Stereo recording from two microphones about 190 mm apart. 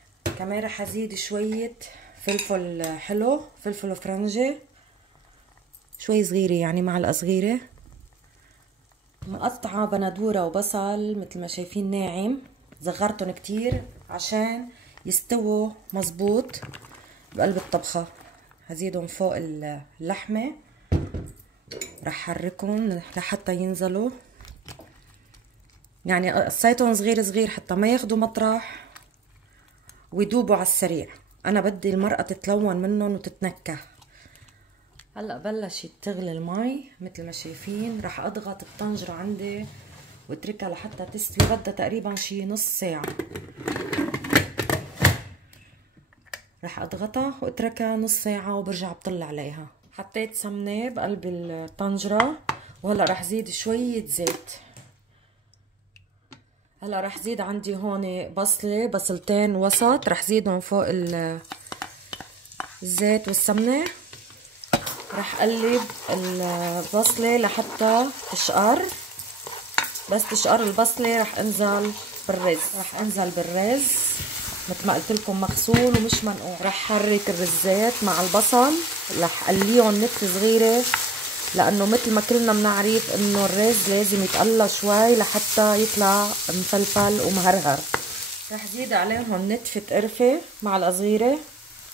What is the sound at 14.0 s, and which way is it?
A woman's voice, 60° right (ahead or behind).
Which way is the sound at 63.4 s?
50° right (ahead or behind).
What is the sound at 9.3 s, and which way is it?
A woman's voice, 30° right (ahead or behind).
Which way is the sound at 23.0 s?
50° right (ahead or behind).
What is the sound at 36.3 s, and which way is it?
A woman's voice, 45° right (ahead or behind).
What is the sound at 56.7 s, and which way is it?
Speech, 35° right (ahead or behind).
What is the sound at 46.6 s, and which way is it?
Speech, 55° right (ahead or behind).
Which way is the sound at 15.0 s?
50° right (ahead or behind).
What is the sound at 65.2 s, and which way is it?
Speech, 35° right (ahead or behind).